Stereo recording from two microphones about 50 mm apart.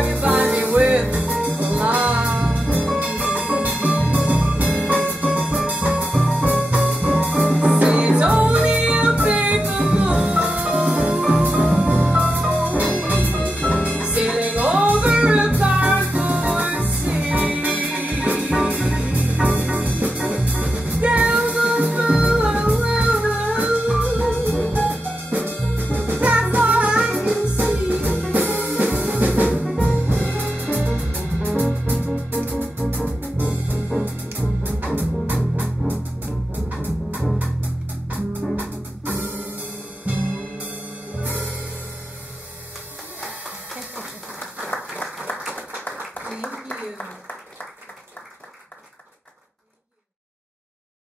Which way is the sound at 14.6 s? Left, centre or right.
Right.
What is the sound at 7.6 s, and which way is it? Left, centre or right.
Music, centre.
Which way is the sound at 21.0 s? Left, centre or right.
Right.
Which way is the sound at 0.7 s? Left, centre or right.
Right.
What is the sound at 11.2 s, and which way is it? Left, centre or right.
Music, centre.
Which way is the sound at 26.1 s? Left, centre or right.
Right.